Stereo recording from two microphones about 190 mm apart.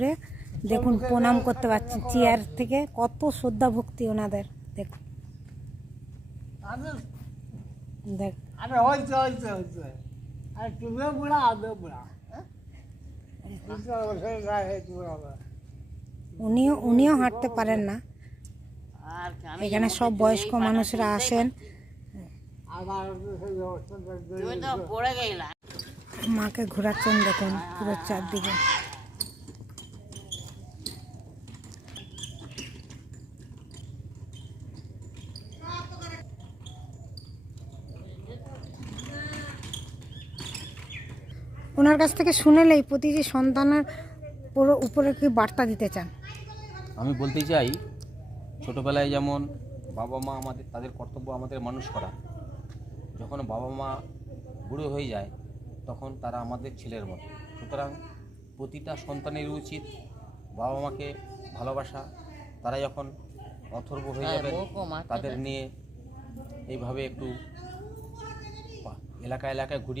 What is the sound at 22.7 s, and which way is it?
Speech, centre (ahead or behind).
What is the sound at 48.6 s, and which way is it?
Speech, 5° left (ahead or behind).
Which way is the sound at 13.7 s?
10° left (ahead or behind).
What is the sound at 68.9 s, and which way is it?
A man's voice, centre (ahead or behind).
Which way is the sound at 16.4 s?
5° right (ahead or behind).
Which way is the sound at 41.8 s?
5° right (ahead or behind).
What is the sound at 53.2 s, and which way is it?
Speech, 5° left (ahead or behind).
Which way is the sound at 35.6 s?
70° left (ahead or behind).